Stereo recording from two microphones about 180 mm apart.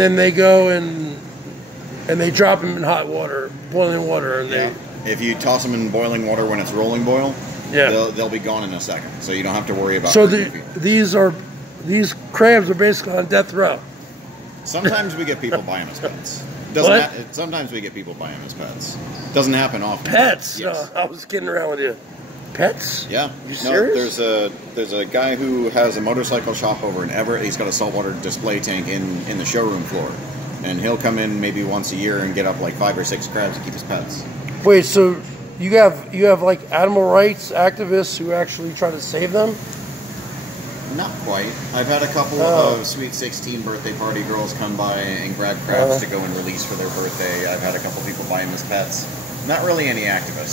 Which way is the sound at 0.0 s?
20° right (ahead or behind).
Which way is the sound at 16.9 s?
50° right (ahead or behind).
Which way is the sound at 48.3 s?
65° right (ahead or behind).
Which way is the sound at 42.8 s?
45° right (ahead or behind).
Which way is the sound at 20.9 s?
20° right (ahead or behind).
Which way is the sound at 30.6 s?
45° right (ahead or behind).